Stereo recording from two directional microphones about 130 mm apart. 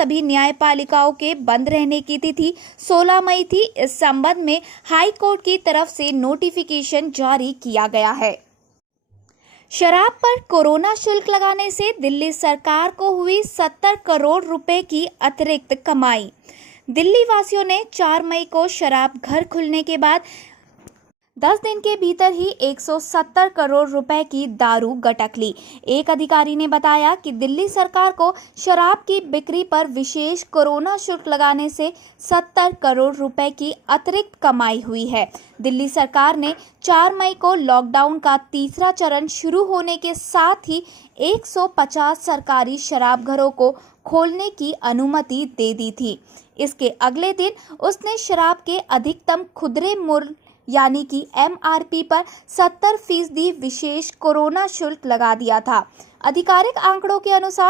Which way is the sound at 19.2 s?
55° right (ahead or behind).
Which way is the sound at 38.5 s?
35° right (ahead or behind).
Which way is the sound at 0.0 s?
45° right (ahead or behind).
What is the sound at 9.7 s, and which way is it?
Speech, 50° right (ahead or behind).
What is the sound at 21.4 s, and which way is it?
A child's voice, 35° right (ahead or behind).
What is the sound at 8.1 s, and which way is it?
Speech, 25° right (ahead or behind).